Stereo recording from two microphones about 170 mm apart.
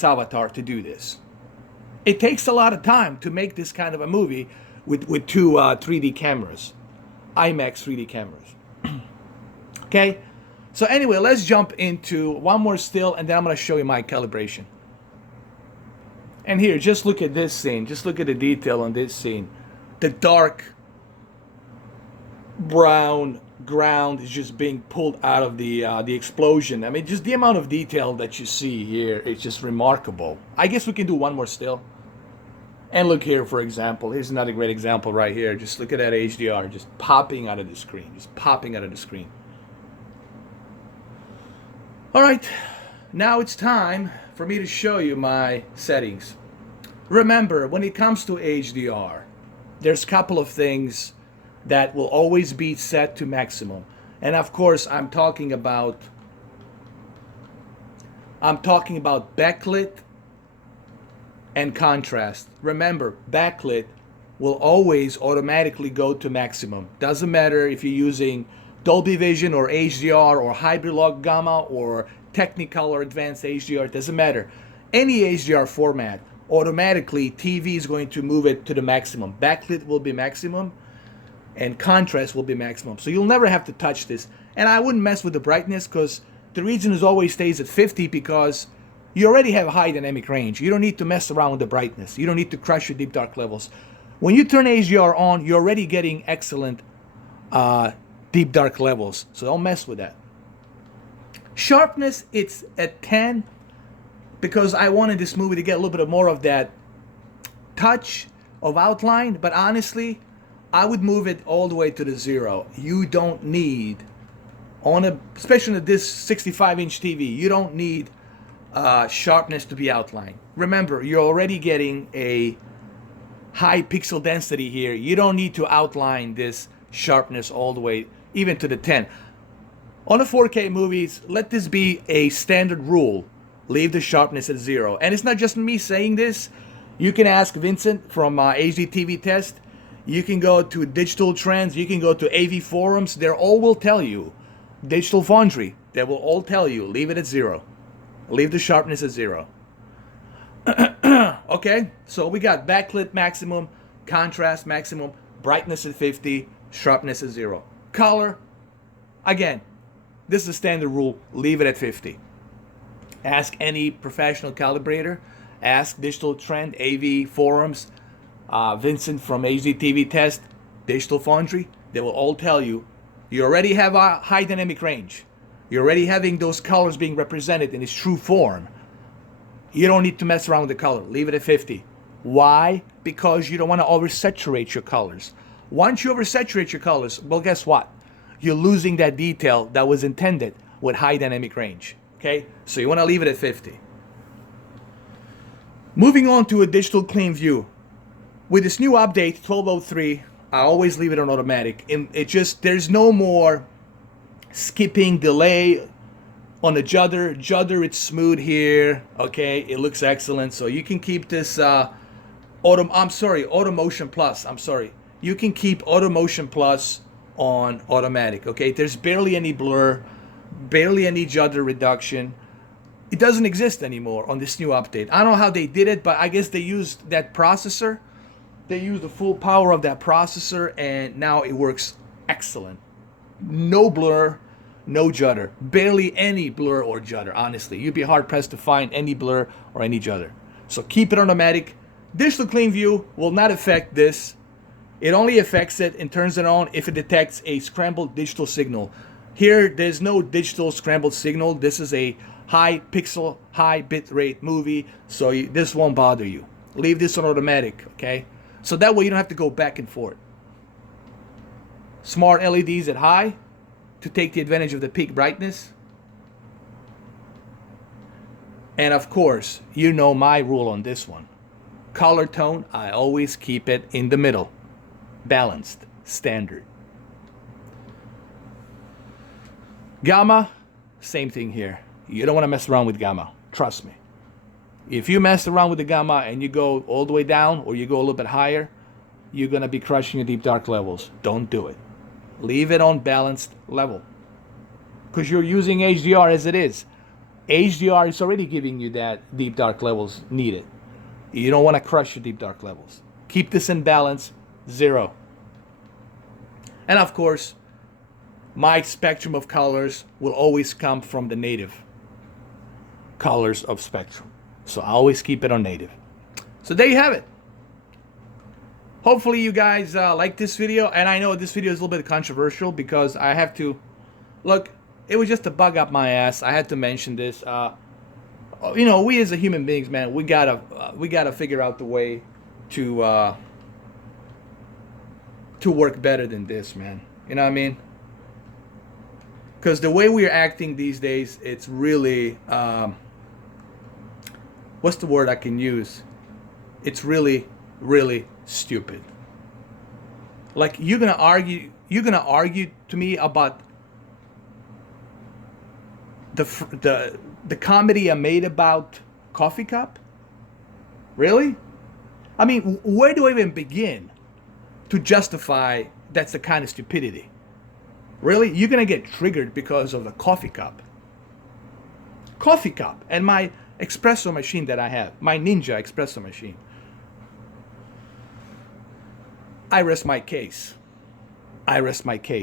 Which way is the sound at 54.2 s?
50° left (ahead or behind).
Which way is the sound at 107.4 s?
70° left (ahead or behind).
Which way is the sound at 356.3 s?
65° left (ahead or behind).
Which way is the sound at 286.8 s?
55° left (ahead or behind).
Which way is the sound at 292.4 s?
55° left (ahead or behind).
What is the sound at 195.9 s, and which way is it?
Speech, 70° left (ahead or behind).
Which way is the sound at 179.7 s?
55° left (ahead or behind).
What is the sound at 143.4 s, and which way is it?
Speech, 60° left (ahead or behind).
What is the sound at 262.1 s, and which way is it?
Speech, 65° left (ahead or behind).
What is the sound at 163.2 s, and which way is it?
Speech, 45° left (ahead or behind).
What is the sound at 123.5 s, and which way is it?
Speech, 55° left (ahead or behind).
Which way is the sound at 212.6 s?
55° left (ahead or behind).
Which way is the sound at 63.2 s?
45° left (ahead or behind).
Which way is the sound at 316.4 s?
70° left (ahead or behind).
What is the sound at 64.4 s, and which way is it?
A man's voice, 70° left (ahead or behind).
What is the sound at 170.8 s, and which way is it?
Speech, 75° left (ahead or behind).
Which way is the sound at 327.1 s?
40° left (ahead or behind).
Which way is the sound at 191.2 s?
60° left (ahead or behind).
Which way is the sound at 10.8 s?
55° left (ahead or behind).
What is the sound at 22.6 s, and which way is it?
Speech, 45° left (ahead or behind).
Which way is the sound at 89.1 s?
50° left (ahead or behind).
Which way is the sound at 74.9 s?
70° left (ahead or behind).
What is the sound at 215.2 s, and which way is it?
Speech, 60° left (ahead or behind).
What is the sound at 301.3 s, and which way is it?
Speech, 60° left (ahead or behind).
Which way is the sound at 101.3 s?
70° left (ahead or behind).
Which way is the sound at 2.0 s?
45° left (ahead or behind).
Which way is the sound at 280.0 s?
60° left (ahead or behind).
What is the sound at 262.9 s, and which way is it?
Speech, 50° left (ahead or behind).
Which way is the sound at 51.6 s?
50° left (ahead or behind).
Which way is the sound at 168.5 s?
35° left (ahead or behind).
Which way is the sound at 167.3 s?
70° left (ahead or behind).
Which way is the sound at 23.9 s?
45° left (ahead or behind).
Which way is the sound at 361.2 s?
55° left (ahead or behind).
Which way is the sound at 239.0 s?
40° left (ahead or behind).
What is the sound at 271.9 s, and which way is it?
Speech, 70° left (ahead or behind).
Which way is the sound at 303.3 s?
60° left (ahead or behind).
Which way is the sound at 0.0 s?
50° left (ahead or behind).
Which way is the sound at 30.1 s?
50° left (ahead or behind).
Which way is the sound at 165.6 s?
55° left (ahead or behind).